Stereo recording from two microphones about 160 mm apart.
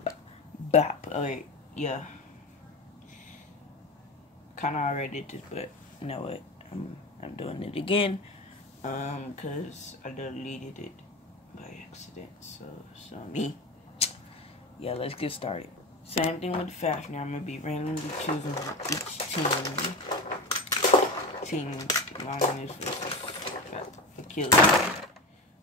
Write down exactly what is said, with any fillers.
Bap. Like, yeah. Kind of already did this, but you know what? I'm, I'm doing it again. Um, because I deleted it by accident. So, so me. Yeah, let's get started. Same thing with the Fafnir. I'm going to be randomly choosing each team. Team Lioness versus Achilles.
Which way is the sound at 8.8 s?
45° left (ahead or behind).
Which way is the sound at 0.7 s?
45° left (ahead or behind).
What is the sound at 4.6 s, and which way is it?
Speech, 50° left (ahead or behind).